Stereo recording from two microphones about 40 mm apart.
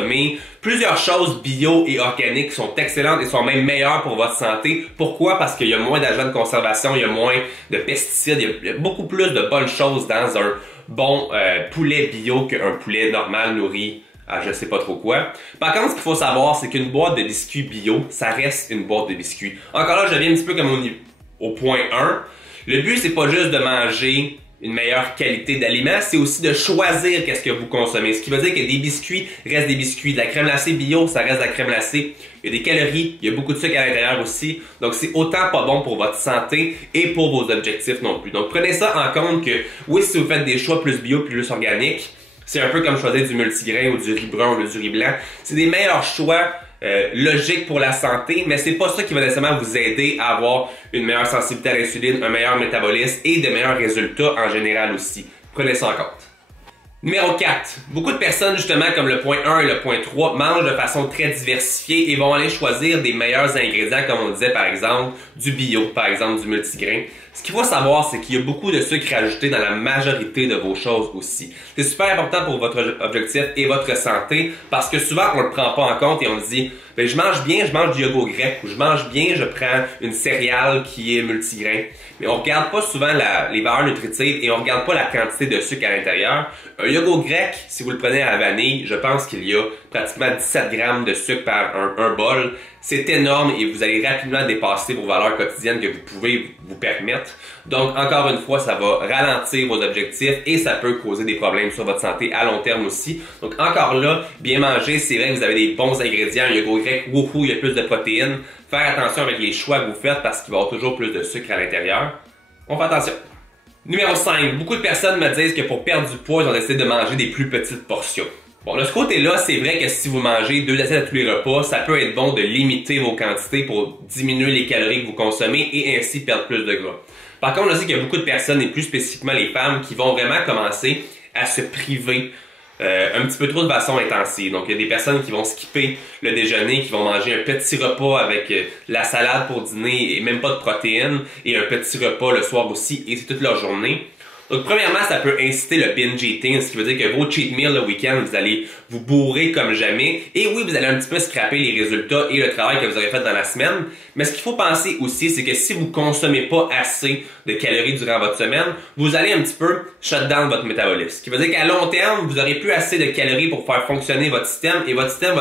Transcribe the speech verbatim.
Mais plusieurs choses bio et organiques sont excellentes et sont même meilleures pour votre santé. Pourquoi? Parce qu'il y a moins d'agents de conservation, il y a moins de pesticides, il y a beaucoup plus de bonnes choses dans un bon euh, poulet bio qu'un poulet normal nourri à je sais pas trop quoi. Par contre, ce qu'il faut savoir, c'est qu'une boîte de biscuits bio, ça reste une boîte de biscuits. Encore là, je viens un petit peu comme au, au point un. Le but, c'est pas juste de manger une meilleure qualité d'aliments, c'est aussi de choisir qu'est-ce que vous consommez. Ce qui veut dire que des biscuits restent des biscuits. De la crème glacée bio, ça reste de la crème glacée. Il y a des calories, il y a beaucoup de sucre à l'intérieur aussi. Donc c'est autant pas bon pour votre santé et pour vos objectifs non plus. Donc prenez ça en compte que oui, si vous faites des choix plus bio, plus organiques, c'est un peu comme choisir du multigrain ou du riz brun ou du riz blanc. C'est des meilleurs choix Euh, logique pour la santé, mais c'est pas ça qui va nécessairement vous aider à avoir une meilleure sensibilité à l'insuline, un meilleur métabolisme et de meilleurs résultats en général aussi. Prenez ça en compte. Numéro quatre. Beaucoup de personnes, justement, comme le point un et le point trois, mangent de façon très diversifiée et vont aller choisir des meilleurs ingrédients, comme on disait, par exemple, du bio, par exemple, du multigrain. Ce qu'il faut savoir, c'est qu'il y a beaucoup de sucre ajouté dans la majorité de vos choses aussi. C'est super important pour votre objectif et votre santé parce que souvent, on ne le prend pas en compte et on se dit ben, « je mange bien, je mange du yogourt grec » ou « je mange bien, je prends une céréale qui est multigrain ». Mais on ne regarde pas souvent la, les valeurs nutritives et on ne regarde pas la quantité de sucre à l'intérieur. Un yogourt grec, si vous le prenez à la vanille, je pense qu'il y a pratiquement dix-sept grammes de sucre par un, un bol. C'est énorme et vous allez rapidement dépasser vos valeurs quotidiennes que vous pouvez vous permettre. Donc, encore une fois, ça va ralentir vos objectifs et ça peut causer des problèmes sur votre santé à long terme aussi. Donc, encore là, bien manger, c'est vrai que vous avez des bons ingrédients. Un yogourt grec, wouhou, il y a plus de protéines. Faire attention avec les choix que vous faites parce qu'il va y avoir toujours plus de sucre à l'intérieur. On fait attention. Numéro cinq. Beaucoup de personnes me disent que pour perdre du poids, ils ont décidé de manger des plus petites portions. Bon, de ce côté-là, c'est vrai que si vous mangez deux assiettes à tous les repas, ça peut être bon de limiter vos quantités pour diminuer les calories que vous consommez et ainsi perdre plus de gras. Par contre, on sait qu'il y a beaucoup de personnes, et plus spécifiquement les femmes, qui vont vraiment commencer à se priver euh, un petit peu trop de façon intensive. Donc, il y a des personnes qui vont skipper le déjeuner, qui vont manger un petit repas avec euh, la salade pour dîner et même pas de protéines, et un petit repas le soir aussi, et c'est toute leur journée. Donc, premièrement, ça peut inciter le binge eating, ce qui veut dire que vos cheat meals le week-end, vous allez vous bourrer comme jamais. Et oui, vous allez un petit peu scraper les résultats et le travail que vous aurez fait dans la semaine. Mais ce qu'il faut penser aussi, c'est que si vous ne consommez pas assez de calories durant votre semaine, vous allez un petit peu shut down votre métabolisme. Ce qui veut dire qu'à long terme, vous n'aurez plus assez de calories pour faire fonctionner votre système et votre système va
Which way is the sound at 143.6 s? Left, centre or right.
Centre.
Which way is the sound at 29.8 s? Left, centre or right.
Centre.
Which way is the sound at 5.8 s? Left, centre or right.
Right.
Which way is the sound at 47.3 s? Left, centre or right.
Centre.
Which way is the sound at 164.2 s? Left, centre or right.
Centre.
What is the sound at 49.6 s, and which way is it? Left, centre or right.
Speech, centre.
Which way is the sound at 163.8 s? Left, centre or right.
Right.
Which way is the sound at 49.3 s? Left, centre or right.
Right.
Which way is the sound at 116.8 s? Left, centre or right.
Centre.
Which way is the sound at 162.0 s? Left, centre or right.
Right.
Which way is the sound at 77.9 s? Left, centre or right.
Centre.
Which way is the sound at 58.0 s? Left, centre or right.
Centre.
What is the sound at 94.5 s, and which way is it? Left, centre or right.
Speech, centre.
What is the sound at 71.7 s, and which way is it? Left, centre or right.
Speech, centre.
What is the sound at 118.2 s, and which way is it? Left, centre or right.
Speech, centre.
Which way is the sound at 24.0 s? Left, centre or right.
Right.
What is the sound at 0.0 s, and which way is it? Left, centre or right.
Speech, centre.